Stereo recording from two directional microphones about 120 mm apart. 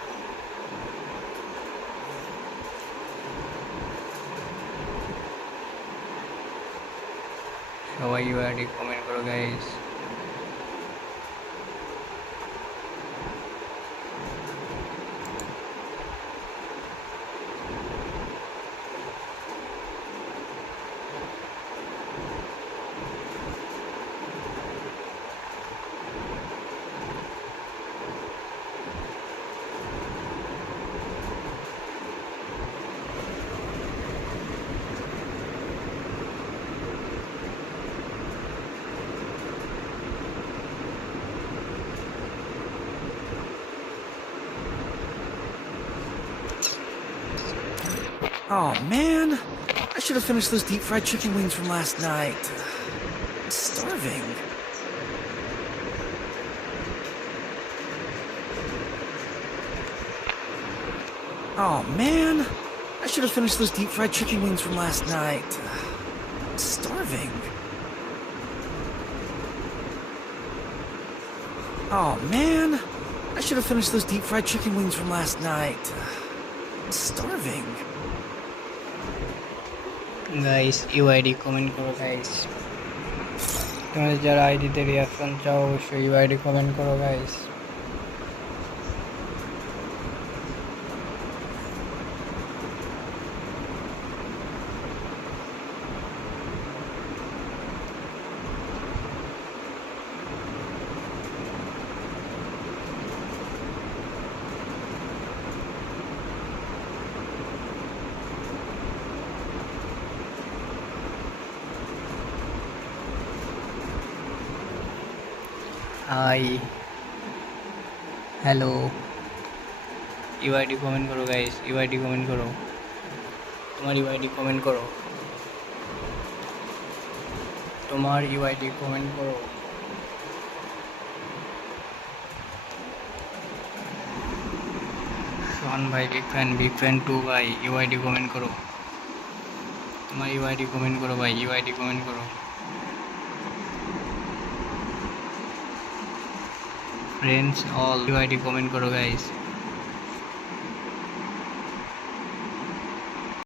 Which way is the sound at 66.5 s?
Centre (ahead or behind).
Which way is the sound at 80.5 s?
90° left.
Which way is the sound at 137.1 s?
15° right (ahead or behind).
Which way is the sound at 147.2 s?
20° left (ahead or behind).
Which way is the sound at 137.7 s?
Centre (ahead or behind).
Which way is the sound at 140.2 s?
Centre (ahead or behind).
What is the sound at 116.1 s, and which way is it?
Speech, 25° left (ahead or behind).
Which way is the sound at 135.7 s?
5° right (ahead or behind).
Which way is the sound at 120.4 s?
5° left (ahead or behind).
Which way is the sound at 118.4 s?
30° left (ahead or behind).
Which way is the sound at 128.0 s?
20° left (ahead or behind).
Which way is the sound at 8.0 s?
5° left (ahead or behind).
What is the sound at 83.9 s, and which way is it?
Speech, 20° right (ahead or behind).